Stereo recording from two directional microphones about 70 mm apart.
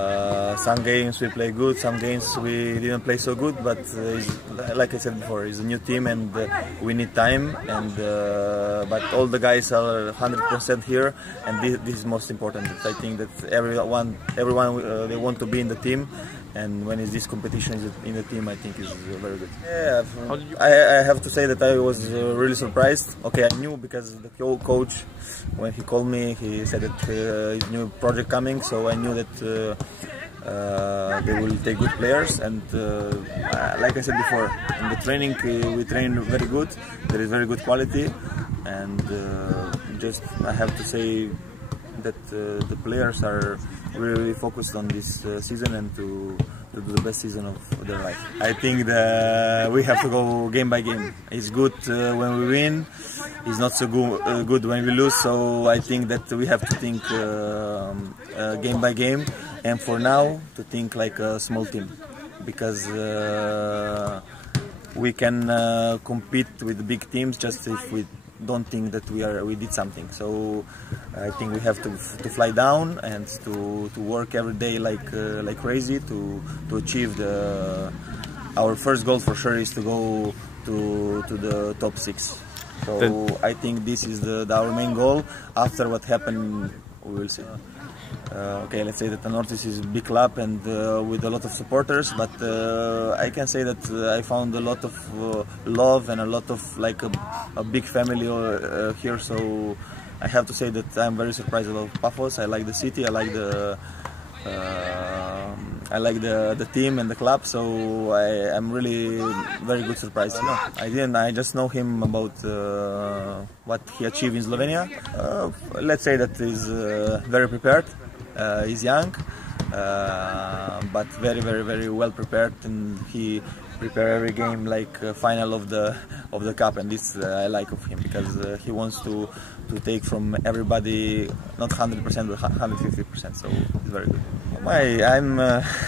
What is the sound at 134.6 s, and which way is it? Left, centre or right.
Speech, right.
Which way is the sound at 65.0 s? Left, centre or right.
Right.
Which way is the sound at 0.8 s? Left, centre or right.
Right.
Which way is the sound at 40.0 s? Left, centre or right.
Right.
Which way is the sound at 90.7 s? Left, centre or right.
Right.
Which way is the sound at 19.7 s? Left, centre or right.
Right.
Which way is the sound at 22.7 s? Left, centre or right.
Right.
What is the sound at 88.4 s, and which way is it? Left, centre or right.
Speech, right.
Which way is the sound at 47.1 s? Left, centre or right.
Right.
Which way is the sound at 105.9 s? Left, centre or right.
Right.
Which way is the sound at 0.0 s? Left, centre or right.
Right.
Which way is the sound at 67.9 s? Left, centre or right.
Right.